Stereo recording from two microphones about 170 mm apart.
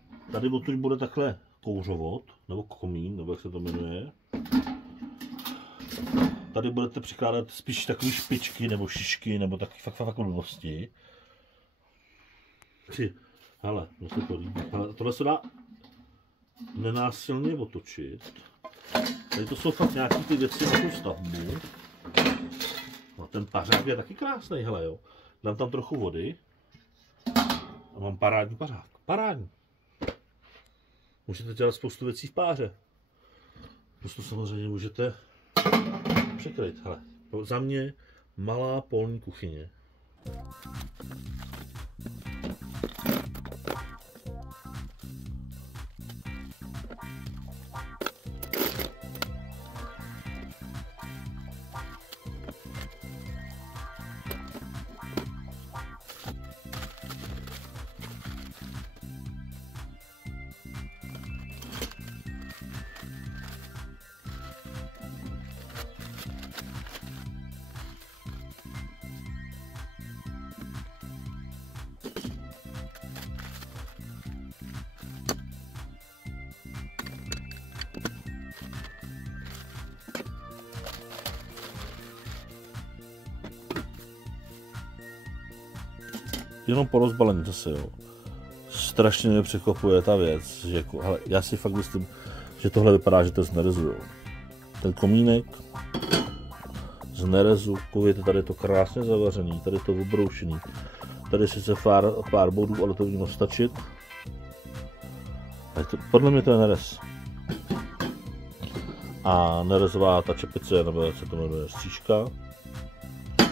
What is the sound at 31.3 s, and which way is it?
Speech, 85° right.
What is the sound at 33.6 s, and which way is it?
Speech, 60° right (ahead or behind).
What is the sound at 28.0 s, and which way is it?
Speech, 60° right (ahead or behind).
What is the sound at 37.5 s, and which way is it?
Speech, 90° right.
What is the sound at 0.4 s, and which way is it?
Speech, 25° right (ahead or behind).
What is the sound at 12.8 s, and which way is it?
Speech, 65° right (ahead or behind).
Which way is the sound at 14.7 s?
45° right (ahead or behind).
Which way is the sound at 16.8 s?
45° right (ahead or behind).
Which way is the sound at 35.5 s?
15° right (ahead or behind).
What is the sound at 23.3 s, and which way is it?
Speech, 35° right (ahead or behind).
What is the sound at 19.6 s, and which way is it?
Speech, 30° right (ahead or behind).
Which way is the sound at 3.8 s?
40° right (ahead or behind).